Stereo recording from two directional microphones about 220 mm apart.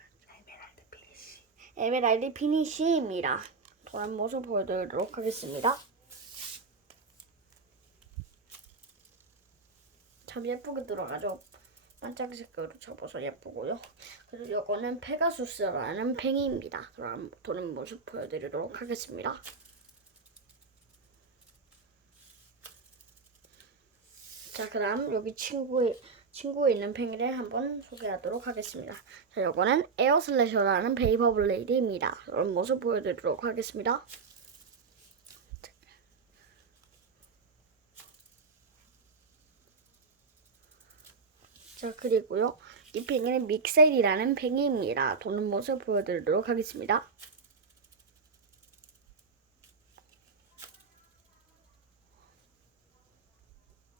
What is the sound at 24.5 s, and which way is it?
Speech, 55° right (ahead or behind).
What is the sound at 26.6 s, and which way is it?
A woman's voice, 45° right (ahead or behind).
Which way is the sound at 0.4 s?
45° left (ahead or behind).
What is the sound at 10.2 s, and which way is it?
Speech, 55° right (ahead or behind).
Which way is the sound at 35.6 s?
45° right (ahead or behind).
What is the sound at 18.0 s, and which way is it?
Speech, 55° right (ahead or behind).